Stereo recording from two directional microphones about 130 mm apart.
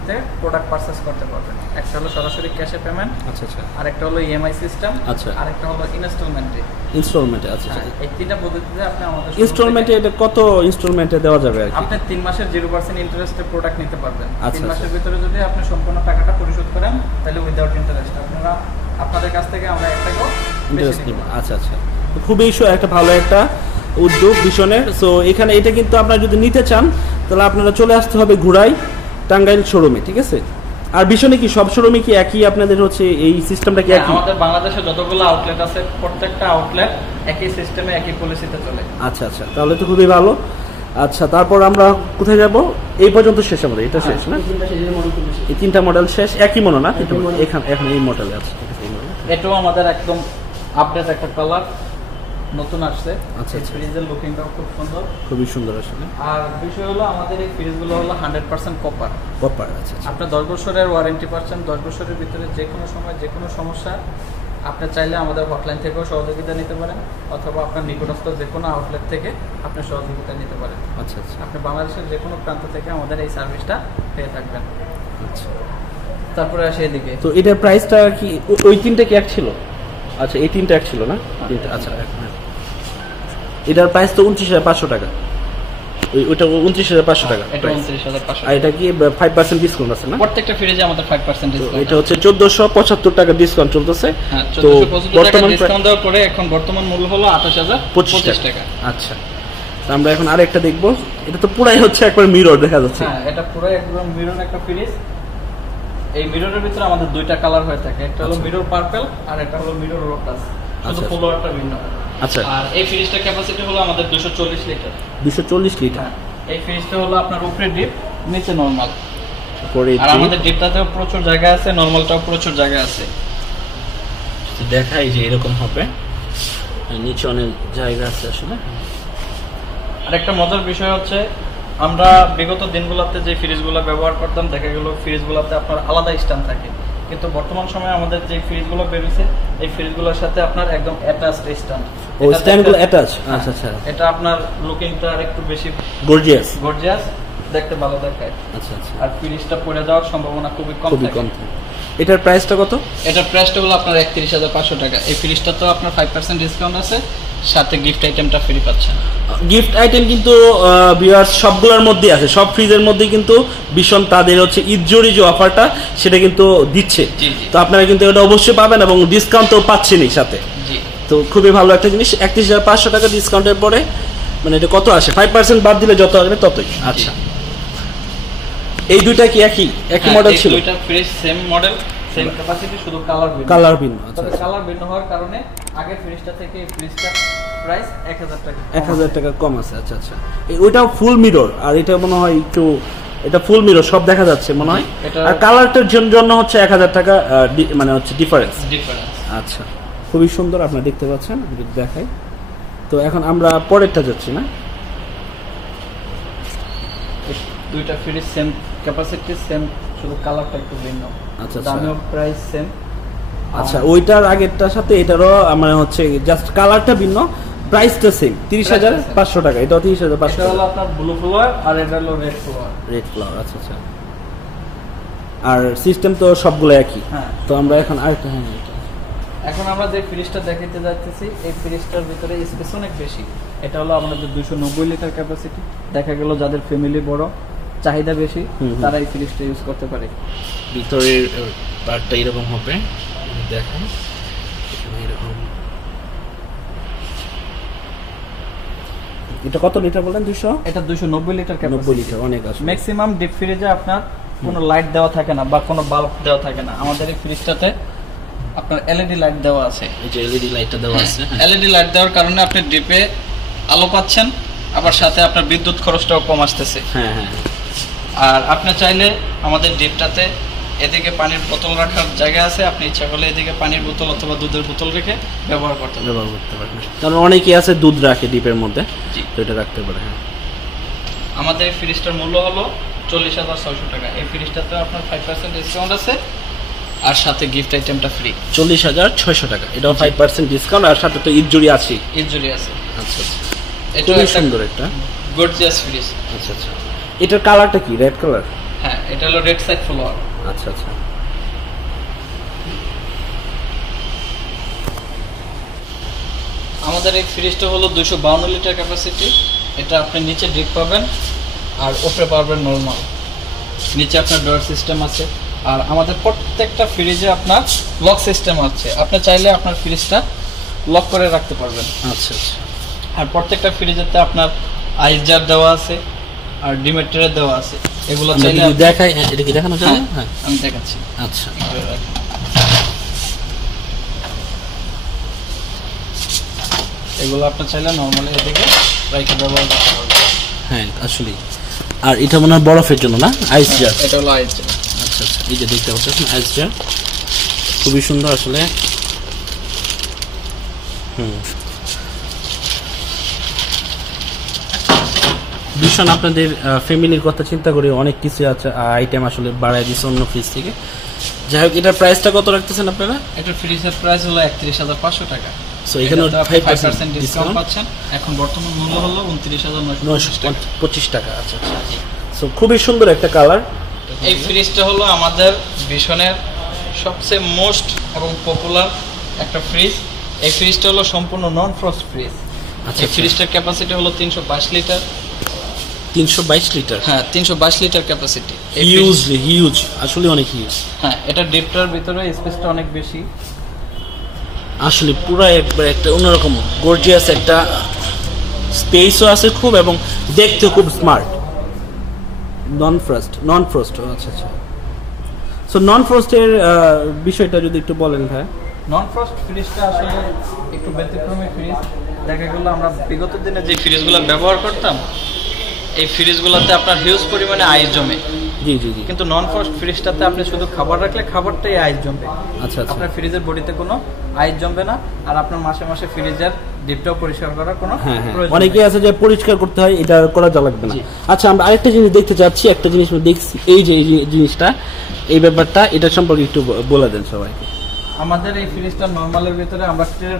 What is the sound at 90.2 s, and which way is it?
Speech, 35° right (ahead or behind).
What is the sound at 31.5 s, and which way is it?
A man's voice, 10° left (ahead or behind).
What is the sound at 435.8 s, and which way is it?
A man's voice, 25° left (ahead or behind).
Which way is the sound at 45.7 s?
10° left (ahead or behind).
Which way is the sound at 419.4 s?
25° left (ahead or behind).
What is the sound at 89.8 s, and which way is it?
Speech, centre (ahead or behind).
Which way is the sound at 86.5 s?
15° left (ahead or behind).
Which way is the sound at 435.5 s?
10° left (ahead or behind).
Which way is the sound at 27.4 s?
20° left (ahead or behind).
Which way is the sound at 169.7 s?
Centre (ahead or behind).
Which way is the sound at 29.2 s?
15° left (ahead or behind).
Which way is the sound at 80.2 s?
10° left (ahead or behind).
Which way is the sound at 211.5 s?
20° left (ahead or behind).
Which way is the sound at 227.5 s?
40° left (ahead or behind).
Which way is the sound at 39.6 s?
20° left (ahead or behind).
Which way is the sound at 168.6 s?
10° left (ahead or behind).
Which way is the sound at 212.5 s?
10° right (ahead or behind).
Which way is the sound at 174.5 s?
10° left (ahead or behind).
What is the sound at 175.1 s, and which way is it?
Speech, 5° right (ahead or behind).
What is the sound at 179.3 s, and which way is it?
A man's voice, 20° left (ahead or behind).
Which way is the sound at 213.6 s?
20° left (ahead or behind).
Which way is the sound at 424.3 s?
30° left (ahead or behind).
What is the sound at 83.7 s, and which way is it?
Speech, 10° left (ahead or behind).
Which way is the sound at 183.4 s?
30° left (ahead or behind).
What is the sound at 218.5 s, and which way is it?
A man's voice, 35° left (ahead or behind).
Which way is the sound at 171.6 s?
Centre (ahead or behind).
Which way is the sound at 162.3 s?
15° left (ahead or behind).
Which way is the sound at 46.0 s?
25° left (ahead or behind).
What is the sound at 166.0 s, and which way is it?
A man's voice, 15° left (ahead or behind).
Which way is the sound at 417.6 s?
20° right (ahead or behind).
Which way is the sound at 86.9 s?
Centre (ahead or behind).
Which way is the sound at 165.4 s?
Centre (ahead or behind).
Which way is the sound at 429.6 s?
25° left (ahead or behind).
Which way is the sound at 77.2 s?
20° left (ahead or behind).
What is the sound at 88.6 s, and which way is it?
Speech, 20° left (ahead or behind).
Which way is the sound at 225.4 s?
30° left (ahead or behind).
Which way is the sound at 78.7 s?
5° left (ahead or behind).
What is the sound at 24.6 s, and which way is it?
A man's voice, 15° left (ahead or behind).